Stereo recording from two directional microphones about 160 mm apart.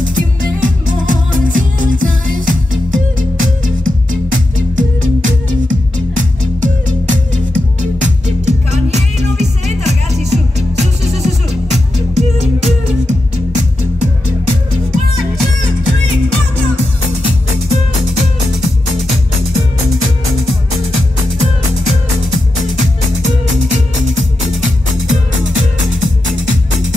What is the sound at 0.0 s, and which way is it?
Music, 55° right (ahead or behind).